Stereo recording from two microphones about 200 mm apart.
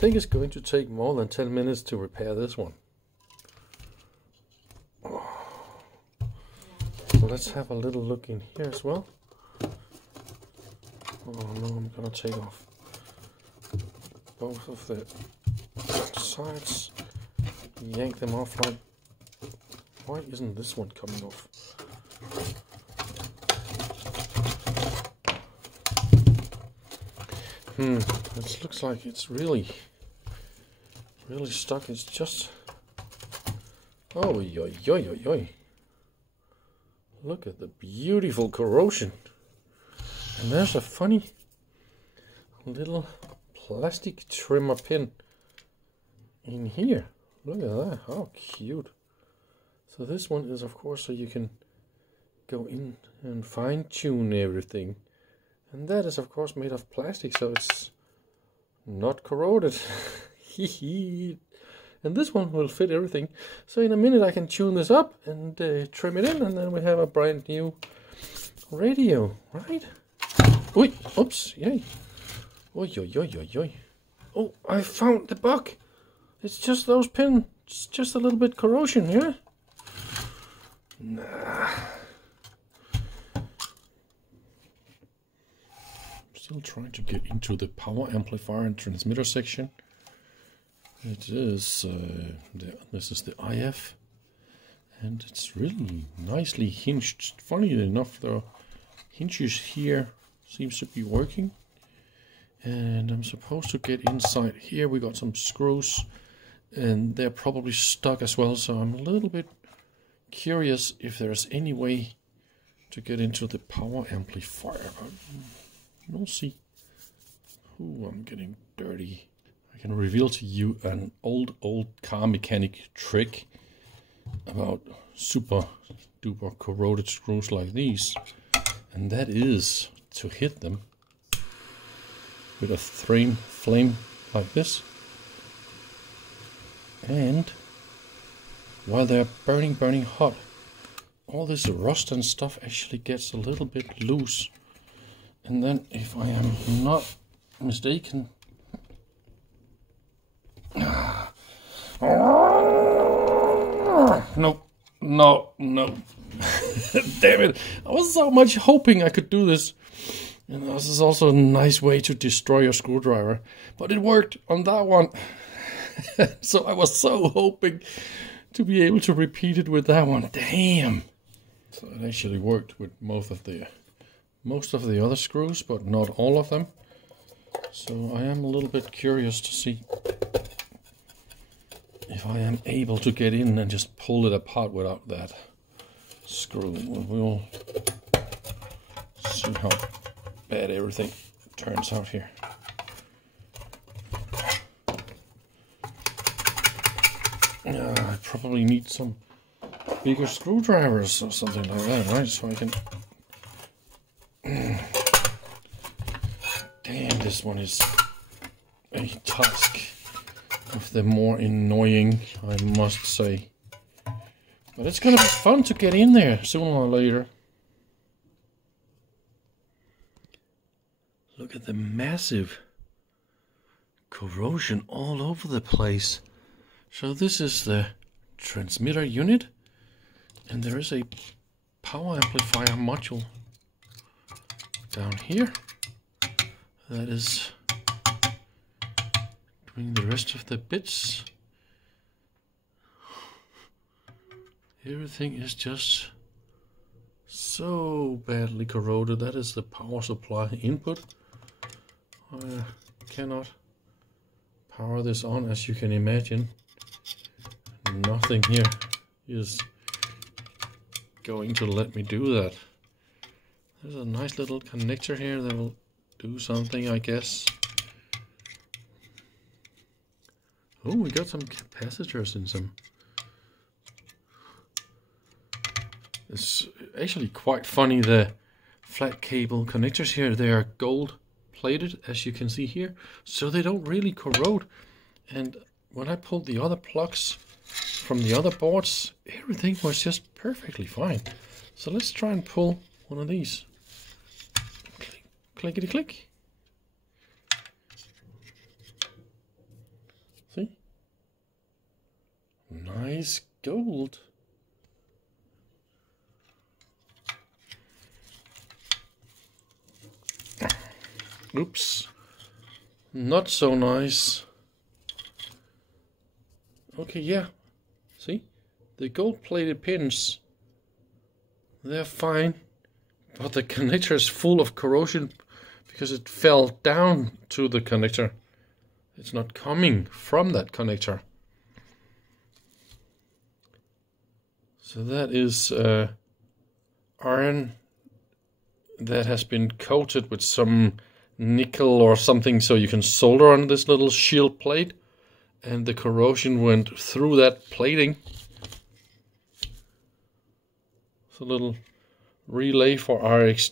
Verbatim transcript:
I think it's going to take more than ten minutes to repair this one. So let's have a little look in here as well. Oh no, I'm gonna take off both of the sides, yank them off like, why isn't this one coming off? Hmm, it looks like it's really, really stuck. It's just, oh, yoy, yoy, yoy, yoy. Look at the beautiful corrosion. And there's a funny little plastic trimmer pin in here. Look at that, how cute. So this one is of course so you can go in and fine tune everything. And that is of course made of plastic, so it's not corroded. And this one will fit everything. So in a minute I can tune this up and uh, trim it in, and then we have a brand new radio, right? Oi, oops, yay. Oi, oi, oi, oi, oi. Oh, I found the bug. It's just those pins, it's just a little bit corrosion, yeah? Nah. Still trying to get into the power amplifier and transmitter section. It is, uh, the, this is the I F, and it's really nicely hinged. Funny enough, the hinges here seems to be working, and I'm supposed to get inside here. We got some screws, and they're probably stuck as well, so I'm a little bit curious if there's any way to get into the power amplifier. We'll see. Ooh, I'm getting dirty. I can reveal to you an old, old car mechanic trick about super duper corroded screws like these, and that is to hit them with a flame, flame like this, and while they're burning, burning hot, all this rust and stuff actually gets a little bit loose. And then, if I am not mistaken, no, no, no. Damn it! I was so much hoping I could do this. And this is also a nice way to destroy your screwdriver. But it worked on that one. So I was so hoping to be able to repeat it with that one. Damn! So it actually worked with most of the most of the other screws, but not all of them. So I am a little bit curious to see if I am able to get in and just pull it apart without that screw. We'll see how bad everything turns out here. Uh, I probably need some bigger screwdrivers or something like that, right? So I can... Damn, this one is a task of the more annoying, I must say. But it's gonna be fun to get in there sooner or later. Look at the massive corrosion all over the place. So this is the transmitter unit, and there is a power amplifier module down here that is doing the rest of the bits. Everything is just so badly corroded. That is the power supply input. I cannot power this on, as you can imagine. Nothing here is going to let me do that. There's a nice little connector here that will do something, I guess. Oh, we got some capacitors in some. It's actually quite funny, the flat cable connectors here, they are gold plated, as you can see here, so they don't really corrode. And when I pulled the other plugs from the other boards, everything was just perfectly fine. So let's try and pull one of these. Click, clickety click. See? Nice gold. Oops. Not so nice. Okay, yeah. See? The gold-plated pins, they're fine, but the connector is full of corrosion because it fell down to the connector. It's not coming from that connector. So that is uh, iron that has been coated with some nickel or something, so you can solder on this little shield plate, and the corrosion went through that plating. It's a little relay for R X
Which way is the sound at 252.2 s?
15° right (ahead or behind).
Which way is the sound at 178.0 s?
45° right (ahead or behind).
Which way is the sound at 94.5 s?
45° right (ahead or behind).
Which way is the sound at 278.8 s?
15° left (ahead or behind).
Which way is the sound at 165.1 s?
40° right (ahead or behind).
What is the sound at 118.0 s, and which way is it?
Speech, 40° right (ahead or behind).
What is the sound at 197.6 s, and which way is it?
Speech, 35° right (ahead or behind).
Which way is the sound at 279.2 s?
15° left (ahead or behind).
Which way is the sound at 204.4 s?
40° right (ahead or behind).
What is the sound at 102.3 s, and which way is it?
Speech, 45° right (ahead or behind).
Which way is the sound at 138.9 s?
35° right (ahead or behind).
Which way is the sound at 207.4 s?
40° right (ahead or behind).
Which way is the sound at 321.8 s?
Centre (ahead or behind).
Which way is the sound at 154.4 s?
30° right (ahead or behind).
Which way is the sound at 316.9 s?
10° right (ahead or behind).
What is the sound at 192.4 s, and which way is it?
Stir, 15° left (ahead or behind).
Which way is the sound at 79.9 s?
15° right (ahead or behind).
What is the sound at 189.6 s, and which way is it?
Speech, 35° right (ahead or behind).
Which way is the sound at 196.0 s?
15° left (ahead or behind).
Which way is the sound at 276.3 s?
15° left (ahead or behind).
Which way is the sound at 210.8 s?
45° right (ahead or behind).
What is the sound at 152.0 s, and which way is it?
Growling, 30° right (ahead or behind).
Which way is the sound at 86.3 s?
40° right (ahead or behind).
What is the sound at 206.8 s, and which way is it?
Dishes, 50° right (ahead or behind).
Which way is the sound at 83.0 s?
10° right (ahead or behind).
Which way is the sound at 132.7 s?
35° right (ahead or behind).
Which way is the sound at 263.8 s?
Centre (ahead or behind).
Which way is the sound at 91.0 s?
50° right (ahead or behind).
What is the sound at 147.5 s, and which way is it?
Speech, 25° right (ahead or behind).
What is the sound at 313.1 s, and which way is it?
A man's voice, centre (ahead or behind).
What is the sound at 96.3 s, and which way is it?
Speech, 40° right (ahead or behind).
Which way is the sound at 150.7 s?
30° right (ahead or behind).